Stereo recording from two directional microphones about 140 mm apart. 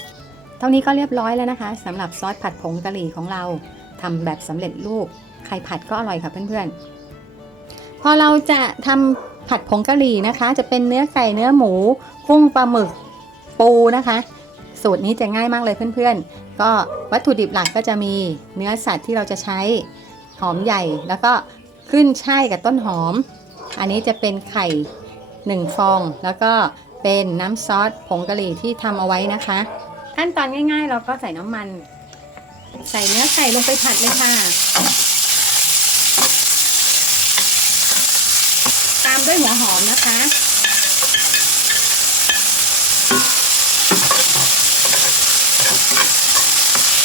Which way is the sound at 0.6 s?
10° right (ahead or behind).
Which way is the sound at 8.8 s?
25° right (ahead or behind).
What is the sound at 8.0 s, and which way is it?
A woman's voice, 30° right (ahead or behind).